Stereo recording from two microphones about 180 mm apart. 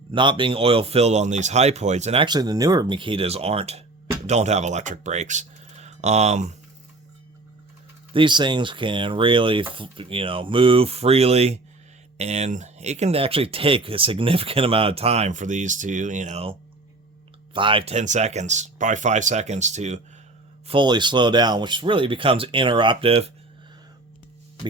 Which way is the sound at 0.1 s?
25° right (ahead or behind).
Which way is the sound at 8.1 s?
25° right (ahead or behind).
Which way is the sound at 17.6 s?
30° right (ahead or behind).